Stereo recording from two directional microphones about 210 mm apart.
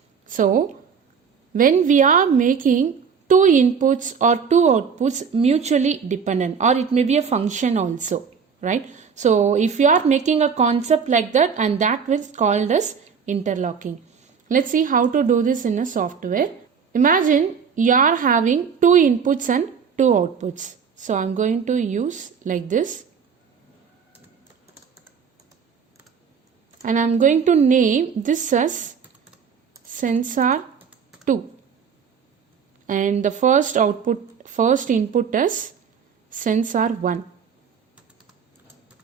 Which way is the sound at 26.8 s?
35° right (ahead or behind).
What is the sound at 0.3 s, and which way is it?
A woman's voice, 40° right (ahead or behind).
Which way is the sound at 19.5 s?
35° right (ahead or behind).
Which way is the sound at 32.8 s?
40° right (ahead or behind).